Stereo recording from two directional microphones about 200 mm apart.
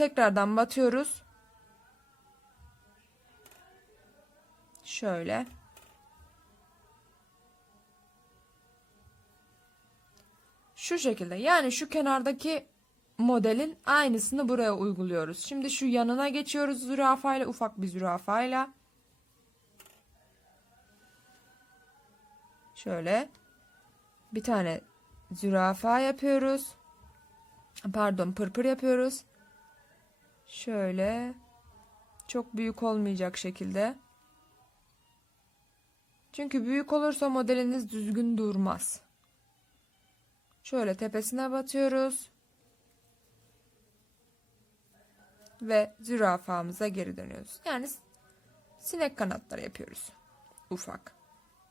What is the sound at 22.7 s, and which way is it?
Speech, centre (ahead or behind).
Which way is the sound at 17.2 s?
Centre (ahead or behind).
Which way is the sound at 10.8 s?
Centre (ahead or behind).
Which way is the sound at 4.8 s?
Centre (ahead or behind).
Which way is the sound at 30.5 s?
5° left (ahead or behind).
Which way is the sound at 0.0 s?
Centre (ahead or behind).